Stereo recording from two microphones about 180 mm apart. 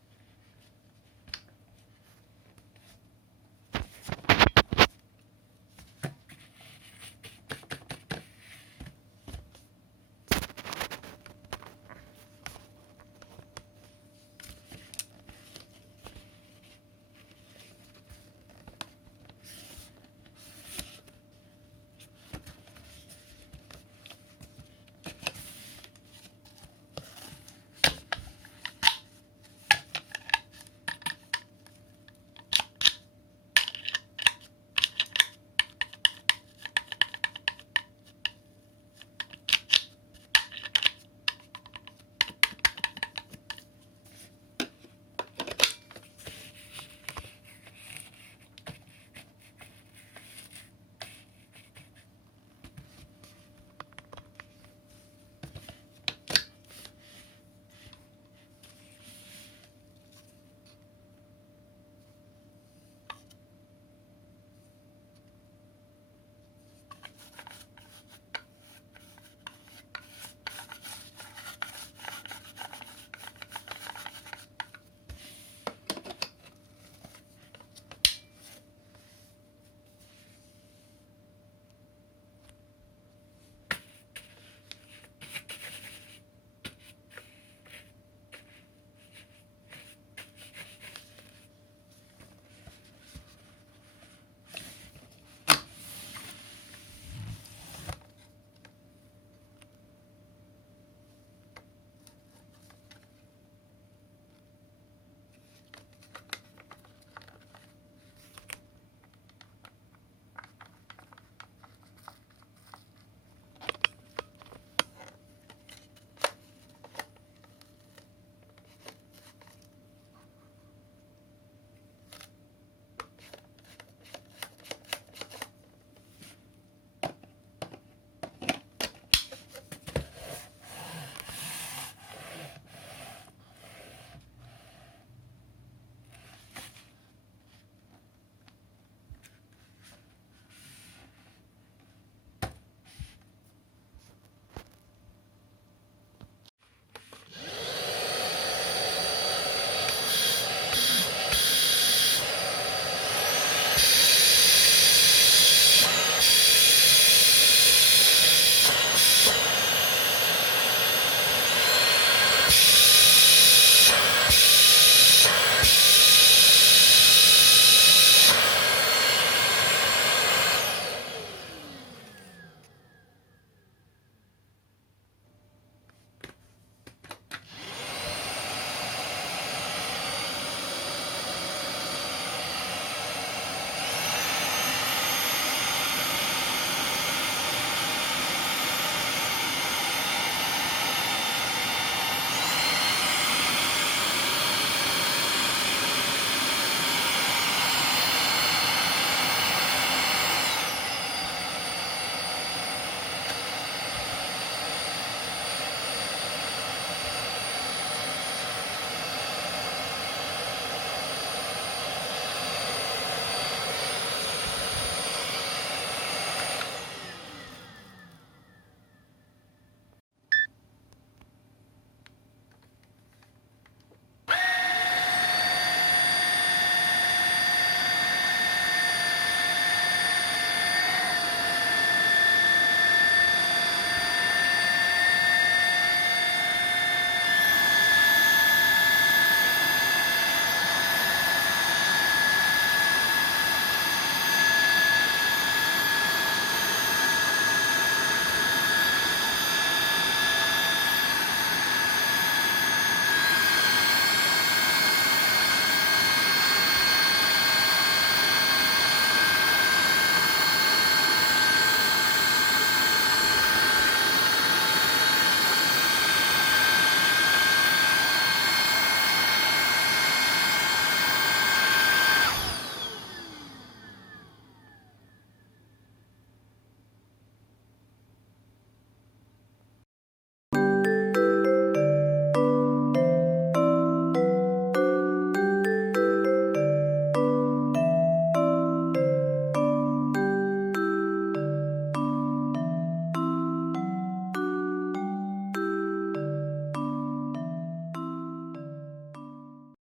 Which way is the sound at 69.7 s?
15° left (ahead or behind).